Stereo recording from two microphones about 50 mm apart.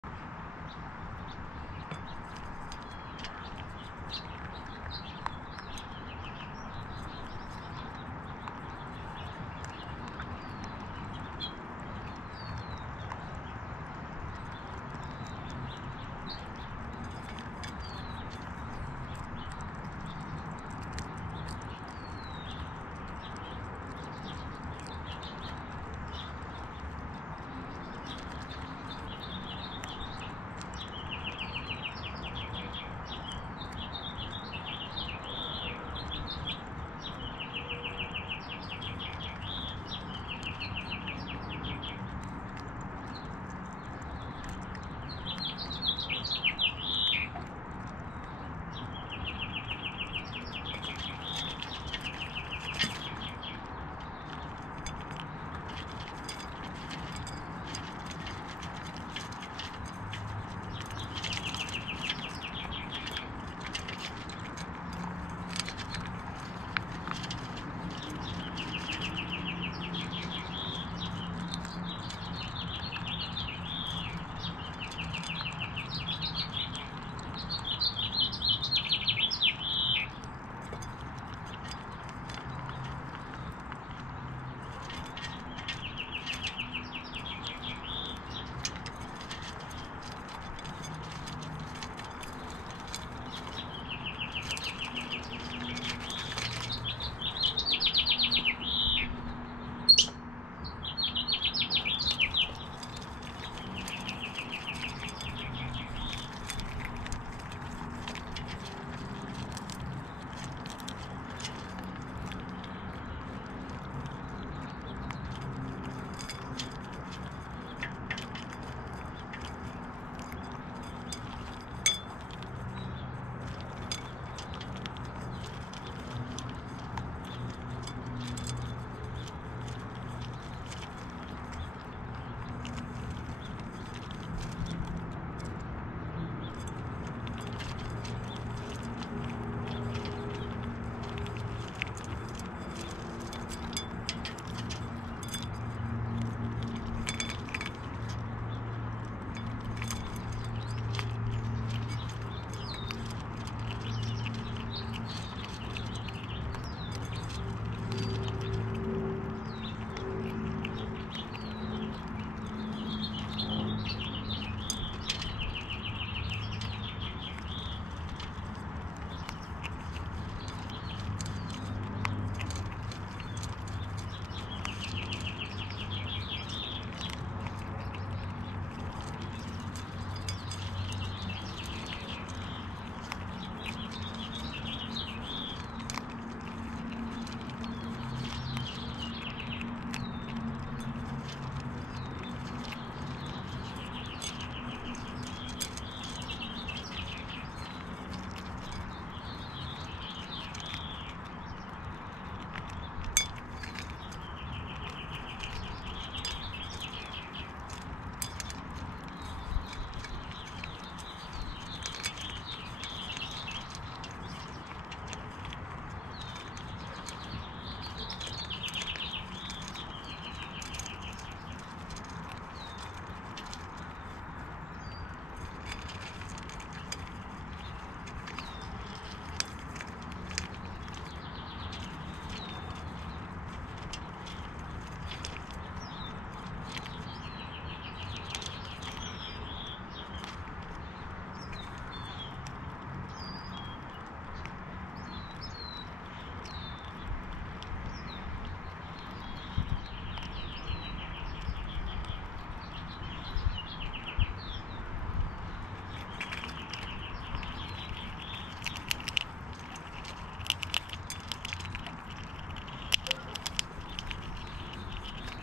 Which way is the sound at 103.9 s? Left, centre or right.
Centre.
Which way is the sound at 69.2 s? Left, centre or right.
Right.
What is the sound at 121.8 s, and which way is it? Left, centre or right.
Clink, centre.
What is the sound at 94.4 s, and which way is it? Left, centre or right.
Bird, centre.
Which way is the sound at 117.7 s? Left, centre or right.
Centre.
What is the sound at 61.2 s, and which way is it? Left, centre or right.
Bird, centre.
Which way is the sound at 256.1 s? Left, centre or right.
Centre.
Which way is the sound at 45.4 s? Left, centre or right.
Right.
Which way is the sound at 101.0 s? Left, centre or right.
Right.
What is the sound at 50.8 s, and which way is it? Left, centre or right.
Bird, centre.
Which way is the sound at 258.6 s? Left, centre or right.
Centre.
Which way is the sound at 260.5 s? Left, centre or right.
Centre.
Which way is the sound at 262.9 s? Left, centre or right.
Centre.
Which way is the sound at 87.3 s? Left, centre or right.
Right.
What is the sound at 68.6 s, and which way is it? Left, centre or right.
Bird, centre.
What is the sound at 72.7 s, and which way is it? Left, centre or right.
Bird, right.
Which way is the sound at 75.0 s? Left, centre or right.
Right.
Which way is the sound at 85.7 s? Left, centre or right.
Centre.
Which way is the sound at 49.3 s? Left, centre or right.
Right.